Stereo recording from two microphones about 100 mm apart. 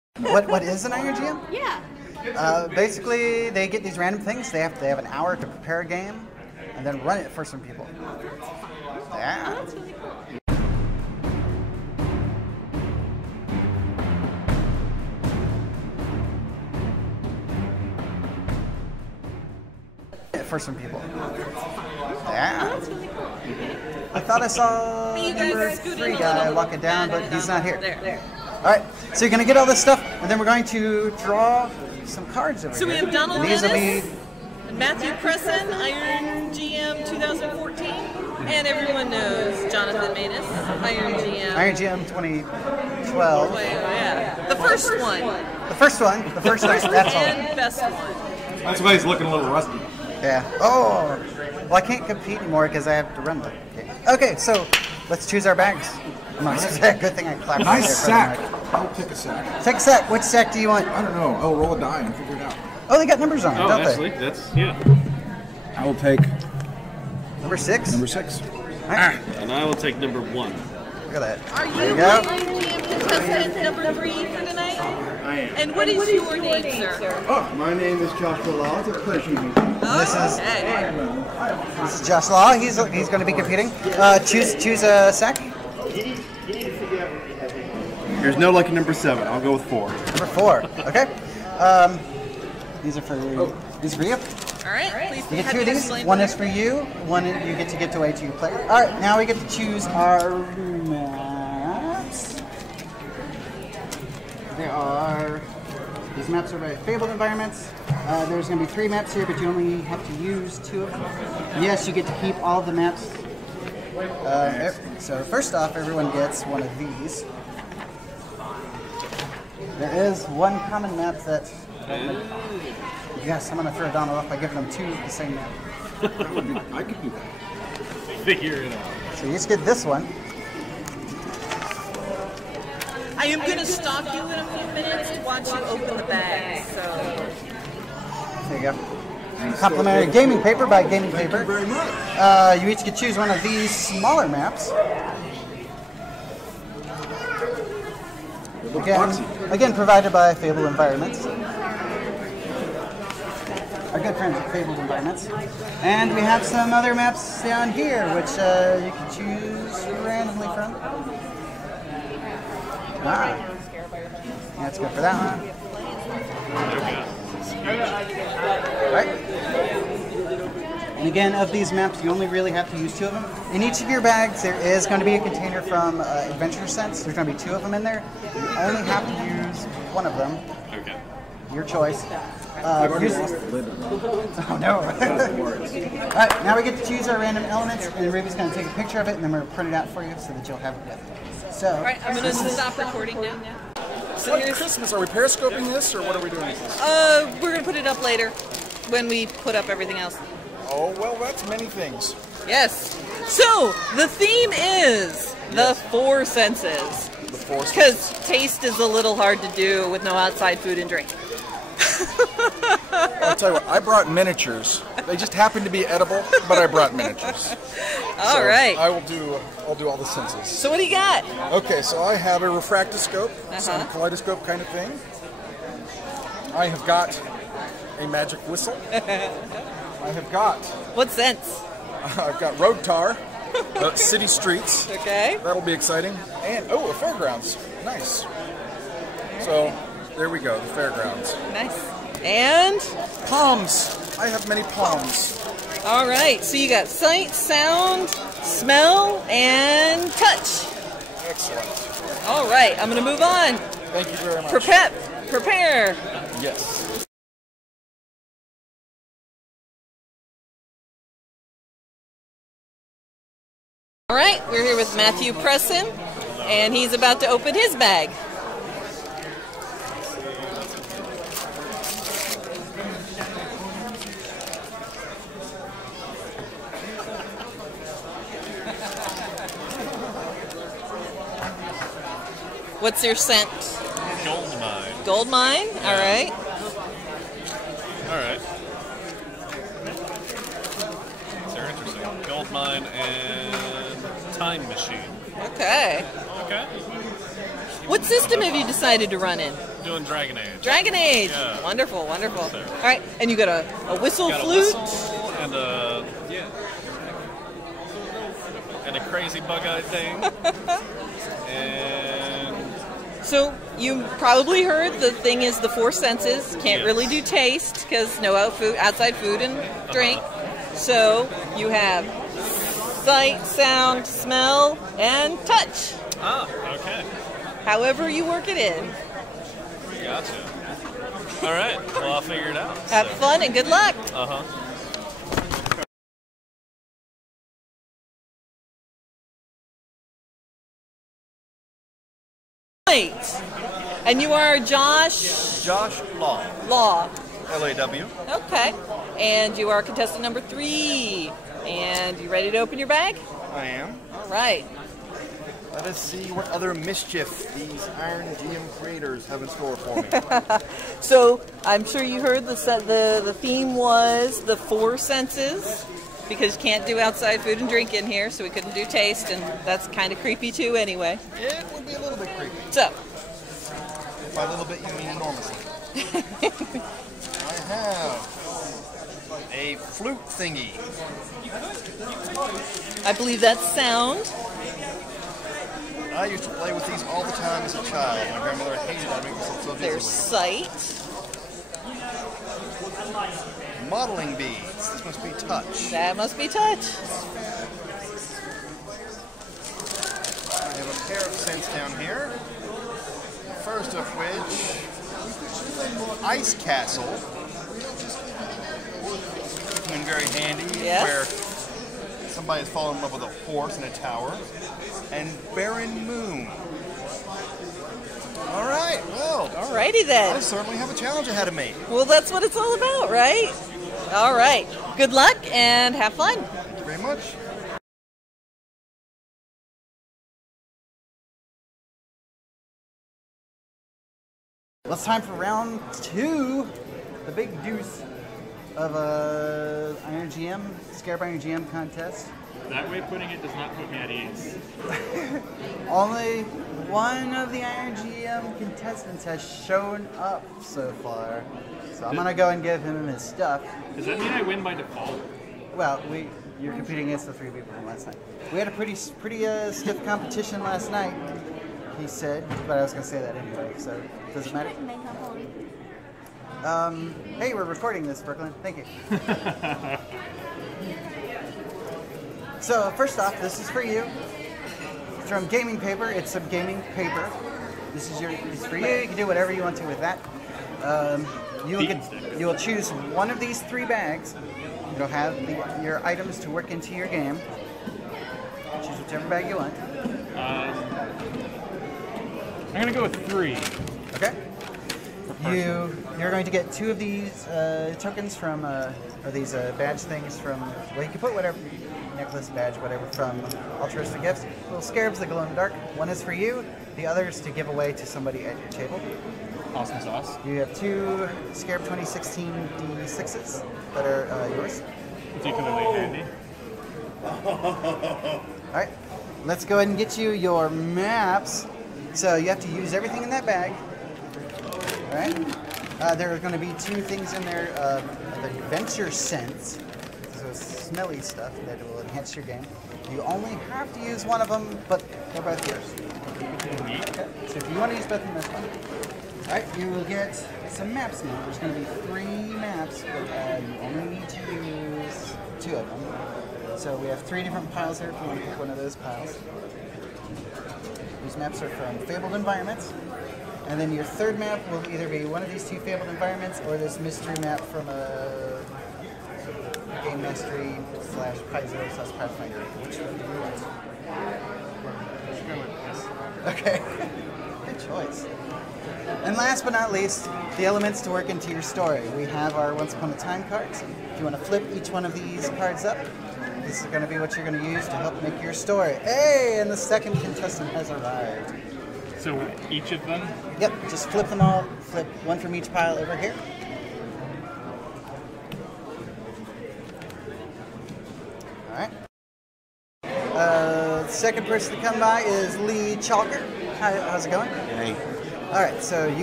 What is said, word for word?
What What is an Angry G M? Yeah. Uh, basically, they get these random things. They have they have an hour to prepare a game, and then run it for some people. Oh, that's fun. Yeah. Oh, that's really cool. For some people. Oh, that's fun. Yeah. Oh, that's really cool. I thought I saw number three guy walking down, but he's not here. There, there. All right, so you're going to get all this stuff, and then we're going to draw some cards over so here. So we have Donald Dennis, and Matthew Cresson, Iron G M twenty fourteen, and everyone knows Jonathan Manus, Iron G M. Iron G M twenty twelve. Oh, yeah. The first one. The first one. The first one. That's all. And best one. That's why he's looking a little rusty. Yeah. Oh. Well, I can't compete anymore because I have to run the game. Okay, so let's choose our bags. Nice. Good thing I clapped. Nice sack. I'll take a sack. Take a sack. Which sack do you want? I don't know. I'll roll a die and figure it out. Oh, they got numbers on it, oh, don't actually, they? That's, yeah. I will take... Number six? Number six. Right. And I will take number one. Look at that. Are you, you Iron G M contestant number three for tonight? I am. And what is, what is your, your name, name, sir? Oh, my name is Joshua Law. It's a pleasure meeting you. Oh, this is okay. This is Josh Law. He's he's going to be competing. Uh, choose choose a sack. There's no lucky number seven. I'll go with four. Number four. Okay. Um, these are for oh. these are for you. All right. All right. Please you get two of these. One is for you. One you get to get to away to your player. All right. Now we get to choose our maps. They are. These maps are by Fabled Environments. Uh, there's going to be three maps here, but you only have to use two of them. Yes, you get to keep all the maps. Uh, so first off, everyone gets one of these. There is one common map that... Yes, I'm going to throw Donald off by giving them two of the same map. That would be, I could do that. Figure it out. So you just get this one. I am going to stalk you in a few minutes to watch you open the bag, so... There you go. Complimentary gaming paper by Gaming Paper. Thank you very much. Uh, you each can choose one of these smaller maps. Again, again provided by Fabled Environments. Our good friends at Fabled Environments. And we have some other maps down here, which uh, you can choose randomly from. Ah. That's good for that one. Right. And again, of these maps, you only really have to use two of them. In each of your bags, there is going to be a container from uh, Adventure Sense. There's going to be two of them in there. You only have to use one of them. Okay. Your choice. Uh, use oh no. Alright, now we get to choose our random elements, and Ruby's going to take a picture of it, and then we're going to print it out for you so that you'll have it with you. So, alright, I'm going to stop recording now. So what Christmas? Are we periscoping this, or what are we doing with this? Uh, we're going to put it up later, when we put up everything else. Oh, well, that's many things. Yes. So, the theme is the yes. four senses. The four senses. Because taste is a little hard to do with no outside food and drink. I'll tell you what, I brought miniatures. They just happen to be edible, but I brought miniatures. All so right. I will do I'll do all the senses. So what do you got? Okay, so I have a refractoscope, uh-huh. some kaleidoscope kind of thing. I have got a magic whistle. I have got... What sense? I've got road tar, uh, city streets. Okay. That'll be exciting. And, oh, a fairgrounds. Nice. So... there we go, the fairgrounds. Nice. And? Palms. I have many palms. All right, so you got sight, sound, smell, and touch. Excellent. All right, I'm going to move on. Thank you very much. Prepare. Prepare. Yes. All right, we're here with Matthew Presson, and he's about to open his bag. What's your scent? Gold mine. Gold mine? Yeah. All right. All right. They're interesting. Gold mine and time machine. Okay. Okay. What system have you decided to run in? Doing Dragon Age. Dragon Age. Yeah. Wonderful, wonderful. All right. And you got a, a whistle got flute? A whistle and a, yeah. And a crazy bug-eyed thing. And so you probably heard the thing is the four senses. Can't yes. really do taste because no out food, outside food and drink. Uh-huh. So you have sight, sound, smell, and touch. Ah, okay. However you work it in. Gotcha. All right. Well, I'll figure it out. Have so. fun and good luck. Uh-huh. And you are Josh? Josh Law. Law. L A W. Okay. And you are contestant number three. And you ready to open your bag? I am. All right. Let us see what other mischief these Iron G M creators have in store for me. So, I'm sure you heard the, the, the theme was the four senses. Because you can't do outside food and drink in here, so we couldn't do taste, and that's kind of creepy too anyway. It would be a little bit creepy. So. By a little bit, you mean enormously. I have a flute thingy. I believe that's sound. I used to play with these all the time as a child. My grandmother hated on me because so There's sight. Modeling beads. This must be touch. That must be touch. I have a pair of scents down here. First of which, Ice Castle. Come in very handy. Yes. Where somebody has fallen in love with a horse in a tower. And Barren Moon. All right, well. Alrighty then. I certainly have a challenge ahead of me. Well, that's what it's all about, right? All right. Good luck and have fun. Thank you very much. Well, it's time for round two. The big deuce of a Iron G M, Scarab Iron G M contest. That way of putting it does not put me at ease. Only one of the Iron G M contestants has shown up so far. So I'm gonna go and give him his stuff. Does that mean I win by default? Well, we you're competing against the three people from last night. We had a pretty pretty uh, stiff competition last night, he said, but I was gonna say that anyway, so does it matter? Um, hey, we're recording this, Brooklyn. Thank you. So first off, this is for you. It's from Gaming Paper. It's some gaming paper. This is your. It's for you. You can do whatever you want to with that. Um, you will get, you will choose one of these three bags. It'll have the, your items to work into your game. Choose whichever bag you want. Um, I'm gonna go with three. Okay. You you're going to get two of these uh, tokens from uh, or these uh, badge things from. Well, you can put whatever. Necklace, badge, whatever, from Altruistic Gifts. Little scarabs that glow in the dark. One is for you, the other is to give away to somebody at your table. Awesome sauce. You have two Scarab twenty sixteen D sixes that are uh, yours. Particularly handy. Alright, let's go ahead and get you your maps. So you have to use everything in that bag. Alright? Uh, there are going to be two things in there uh, of adventure scents. So smelly stuff that will enhance your game. You only have to use one of them, but they're both yours. Okay. So if you want to use both of them, that's fine. Alright, you will get some maps now. There's going to be three maps, but uh, you only need to use two of them. So we have three different piles here if you want to pick one of those piles. These maps are from Fabled Environments. And then your third map will either be one of these two Fabled Environments or this mystery map from a Game Mastery slash Paizo slash Pathfinder. Which one do you want? Let's go with this. Okay. Good choice. And last but not least, the elements to work into your story. We have our Once Upon a Time cards. If you want to flip each one of these cards up, this is going to be what you're going to use to help make your story. Hey, and the second contestant has arrived. So each of them? Yep, just flip them all. Flip one from each pile over here. Alright. Uh, second person to come by is Lee Chalker. How, how's it going? Hey. Alright, so you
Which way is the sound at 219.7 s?
45° right (ahead or behind).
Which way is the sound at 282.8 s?
Centre (ahead or behind).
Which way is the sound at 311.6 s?
15° right (ahead or behind).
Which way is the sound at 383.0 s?
5° right (ahead or behind).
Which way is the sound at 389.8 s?
5° right (ahead or behind).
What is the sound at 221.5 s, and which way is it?
Speech, 40° right (ahead or behind).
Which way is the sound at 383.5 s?
5° right (ahead or behind).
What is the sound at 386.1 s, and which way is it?
Speech, 10° right (ahead or behind).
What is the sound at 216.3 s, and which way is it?
Speech, centre (ahead or behind).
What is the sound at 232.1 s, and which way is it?
Speech, 20° right (ahead or behind).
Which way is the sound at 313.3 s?
5° right (ahead or behind).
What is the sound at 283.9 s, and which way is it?
Speech, 10° right (ahead or behind).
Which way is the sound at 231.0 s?
Centre (ahead or behind).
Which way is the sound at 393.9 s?
5° right (ahead or behind).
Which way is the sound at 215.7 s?
10° right (ahead or behind).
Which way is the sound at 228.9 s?
Centre (ahead or behind).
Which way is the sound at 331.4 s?
5° right (ahead or behind).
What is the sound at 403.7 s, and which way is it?
Speech, 5° right (ahead or behind).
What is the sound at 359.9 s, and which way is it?
A woman's voice, 20° right (ahead or behind).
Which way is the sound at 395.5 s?
10° right (ahead or behind).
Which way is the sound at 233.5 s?
Centre (ahead or behind).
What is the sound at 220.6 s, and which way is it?
Speech, 5° left (ahead or behind).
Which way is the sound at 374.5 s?
10° right (ahead or behind).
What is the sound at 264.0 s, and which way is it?
Speech, 5° right (ahead or behind).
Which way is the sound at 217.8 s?
Centre (ahead or behind).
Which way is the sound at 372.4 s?
5° right (ahead or behind).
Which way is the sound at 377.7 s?
15° right (ahead or behind).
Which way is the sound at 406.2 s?
10° right (ahead or behind).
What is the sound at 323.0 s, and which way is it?
A woman's voice, 5° right (ahead or behind).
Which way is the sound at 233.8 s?
20° right (ahead or behind).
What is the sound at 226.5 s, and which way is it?
Speech, 20° right (ahead or behind).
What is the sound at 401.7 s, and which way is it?
Speech, 5° right (ahead or behind).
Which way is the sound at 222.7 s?
25° right (ahead or behind).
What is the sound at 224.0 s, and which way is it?
Speech, 25° right (ahead or behind).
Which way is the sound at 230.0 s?
15° right (ahead or behind).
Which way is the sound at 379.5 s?
15° right (ahead or behind).